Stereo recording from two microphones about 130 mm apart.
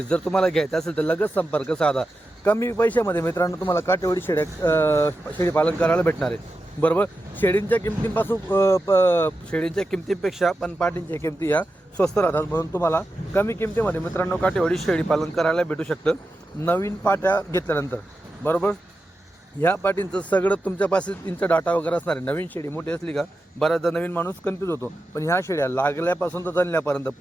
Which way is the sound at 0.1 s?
5° left (ahead or behind).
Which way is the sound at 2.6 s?
20° left (ahead or behind).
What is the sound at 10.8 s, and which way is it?
Speech, 20° left (ahead or behind).